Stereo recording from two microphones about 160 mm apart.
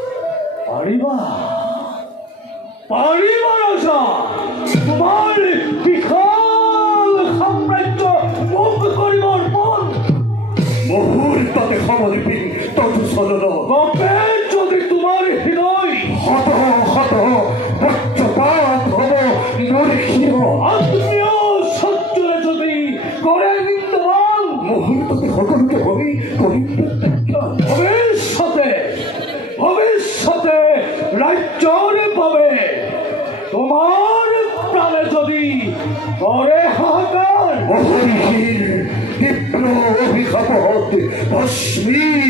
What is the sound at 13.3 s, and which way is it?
A man's voice, 40° left (ahead or behind).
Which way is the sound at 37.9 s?
35° left (ahead or behind).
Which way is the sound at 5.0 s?
40° left (ahead or behind).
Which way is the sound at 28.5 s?
40° left (ahead or behind).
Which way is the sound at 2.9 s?
40° left (ahead or behind).